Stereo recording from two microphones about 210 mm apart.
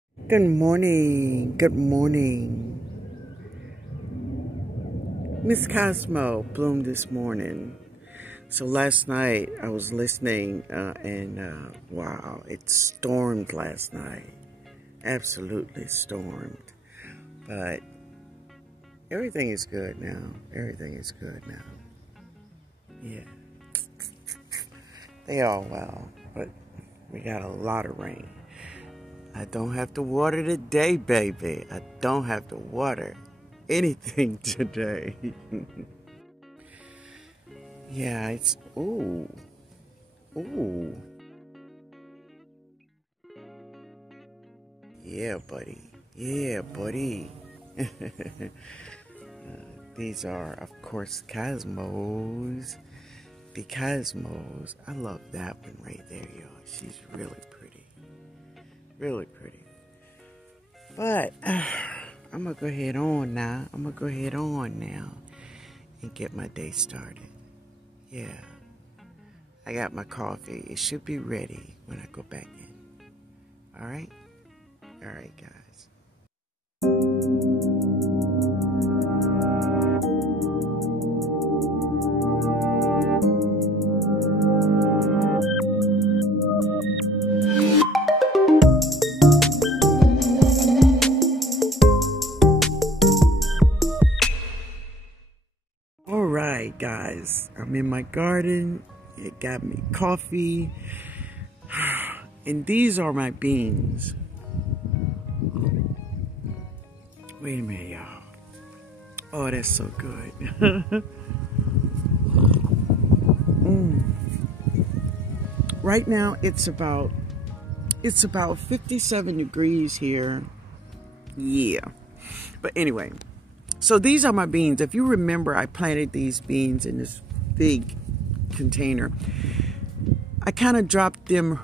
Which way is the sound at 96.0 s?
10° right (ahead or behind).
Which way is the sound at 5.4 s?
10° right (ahead or behind).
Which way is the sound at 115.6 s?
15° right (ahead or behind).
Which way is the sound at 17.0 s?
10° right (ahead or behind).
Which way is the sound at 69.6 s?
5° right (ahead or behind).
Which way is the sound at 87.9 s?
Centre (ahead or behind).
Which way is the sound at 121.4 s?
10° right (ahead or behind).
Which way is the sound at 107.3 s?
10° right (ahead or behind).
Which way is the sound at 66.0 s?
Centre (ahead or behind).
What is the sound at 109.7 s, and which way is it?
Speech, 5° right (ahead or behind).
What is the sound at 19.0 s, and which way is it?
Speech, 10° right (ahead or behind).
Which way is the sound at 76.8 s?
Centre (ahead or behind).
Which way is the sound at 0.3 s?
15° right (ahead or behind).